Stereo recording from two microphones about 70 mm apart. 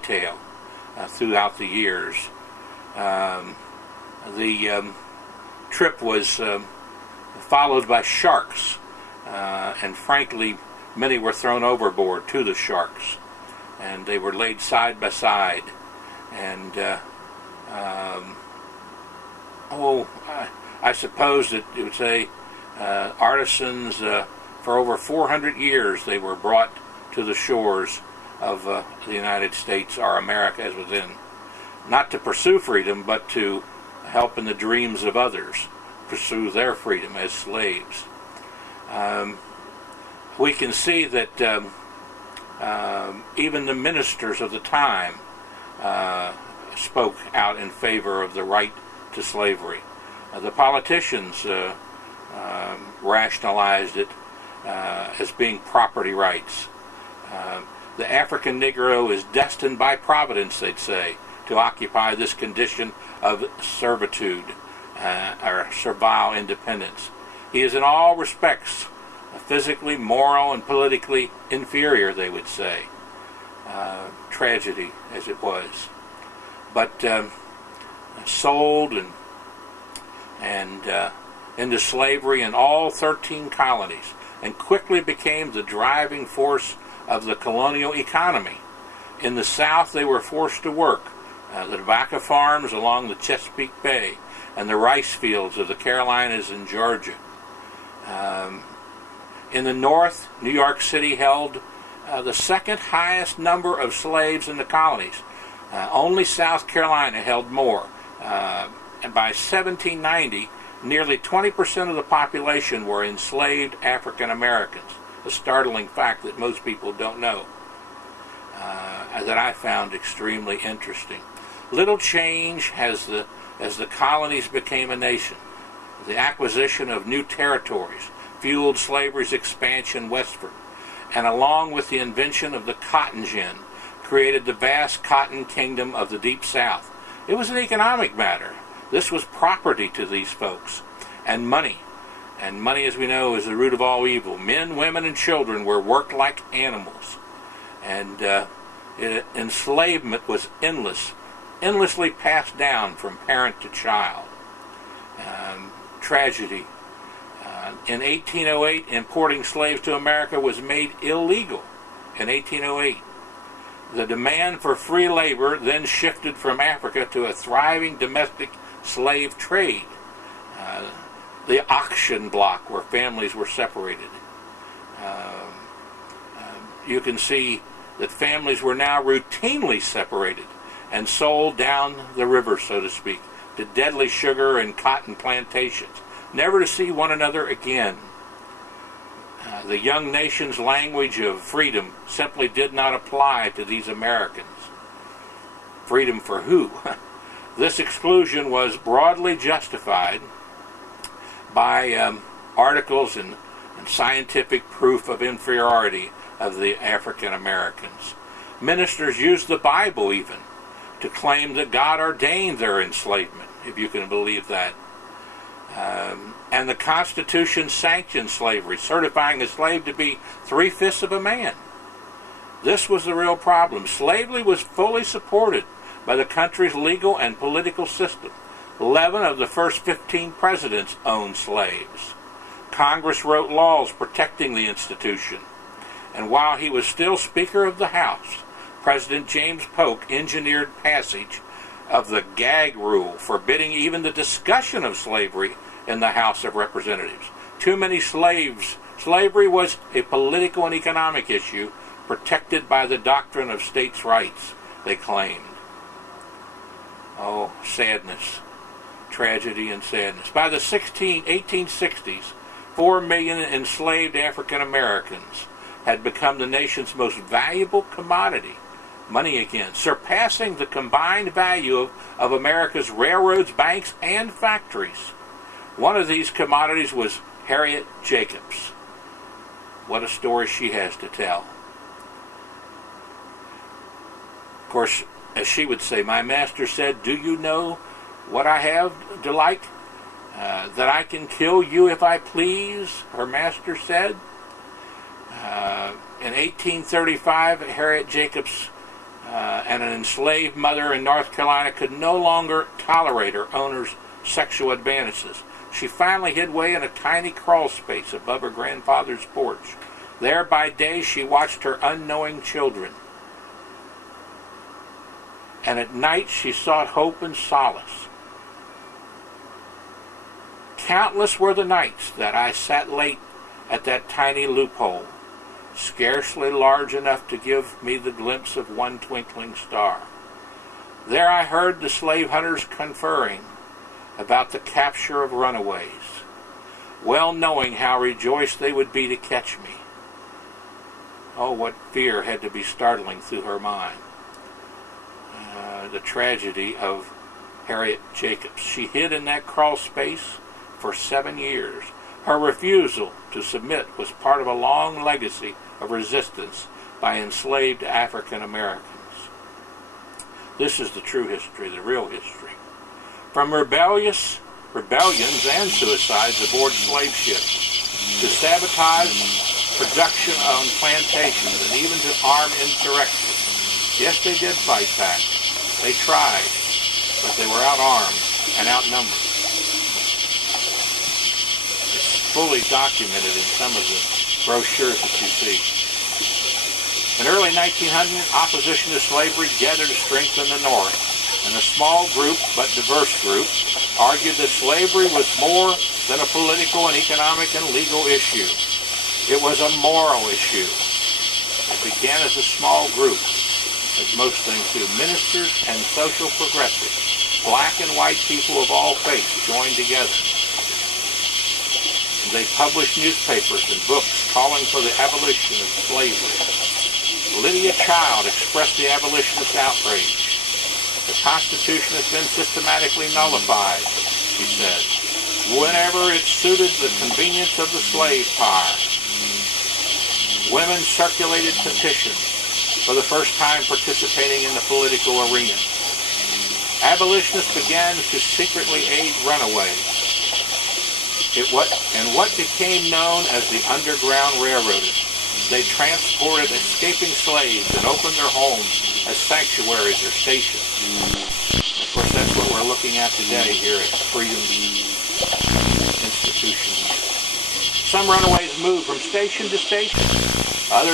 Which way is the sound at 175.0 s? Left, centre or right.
Left.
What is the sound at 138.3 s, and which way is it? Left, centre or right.
Speech, left.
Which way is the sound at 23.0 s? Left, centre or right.
Left.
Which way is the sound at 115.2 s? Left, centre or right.
Left.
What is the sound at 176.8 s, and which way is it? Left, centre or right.
A man's voice, left.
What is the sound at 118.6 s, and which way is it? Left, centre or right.
Speech, left.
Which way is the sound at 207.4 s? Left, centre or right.
Left.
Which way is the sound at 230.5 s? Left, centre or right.
Left.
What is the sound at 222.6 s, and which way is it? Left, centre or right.
Speech, left.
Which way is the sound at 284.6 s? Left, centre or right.
Left.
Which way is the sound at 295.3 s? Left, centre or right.
Left.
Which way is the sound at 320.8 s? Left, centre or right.
Left.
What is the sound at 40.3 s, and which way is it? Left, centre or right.
Speech, left.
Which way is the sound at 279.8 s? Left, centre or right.
Left.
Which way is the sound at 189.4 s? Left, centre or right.
Left.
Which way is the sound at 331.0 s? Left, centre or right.
Left.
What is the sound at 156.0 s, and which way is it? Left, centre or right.
Speech, left.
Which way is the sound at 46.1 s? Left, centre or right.
Left.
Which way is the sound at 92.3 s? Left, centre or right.
Left.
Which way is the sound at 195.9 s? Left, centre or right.
Left.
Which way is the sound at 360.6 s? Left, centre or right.
Left.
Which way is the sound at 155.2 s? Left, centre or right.
Left.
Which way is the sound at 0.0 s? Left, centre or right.
Left.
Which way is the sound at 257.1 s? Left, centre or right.
Left.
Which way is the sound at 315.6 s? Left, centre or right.
Left.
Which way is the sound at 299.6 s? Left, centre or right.
Left.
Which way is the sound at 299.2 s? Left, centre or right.
Left.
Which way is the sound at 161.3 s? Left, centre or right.
Left.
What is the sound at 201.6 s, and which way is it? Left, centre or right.
Speech, left.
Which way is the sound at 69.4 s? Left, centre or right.
Left.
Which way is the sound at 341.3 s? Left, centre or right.
Left.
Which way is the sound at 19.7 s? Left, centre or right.
Left.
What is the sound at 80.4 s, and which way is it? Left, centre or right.
Speech, left.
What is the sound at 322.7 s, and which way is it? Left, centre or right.
Speech, left.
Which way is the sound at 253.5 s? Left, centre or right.
Left.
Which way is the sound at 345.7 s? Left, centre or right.
Left.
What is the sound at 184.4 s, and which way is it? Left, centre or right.
Speech, left.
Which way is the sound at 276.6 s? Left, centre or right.
Left.